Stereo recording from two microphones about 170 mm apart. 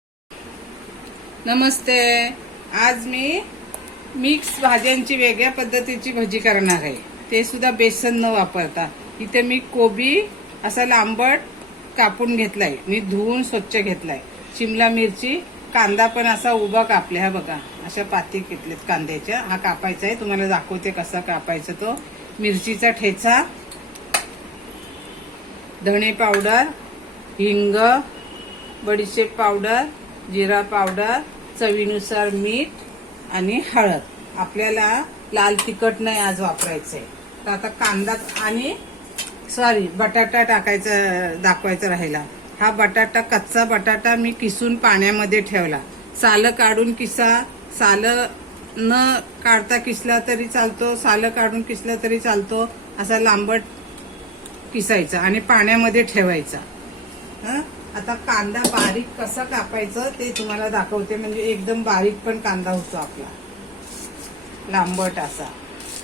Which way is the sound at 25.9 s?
55° right (ahead or behind).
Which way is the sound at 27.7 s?
20° right (ahead or behind).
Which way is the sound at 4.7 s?
45° right (ahead or behind).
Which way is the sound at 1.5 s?
70° right (ahead or behind).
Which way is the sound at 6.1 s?
60° right (ahead or behind).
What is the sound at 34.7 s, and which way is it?
A woman's voice, 35° right (ahead or behind).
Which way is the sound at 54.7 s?
55° right (ahead or behind).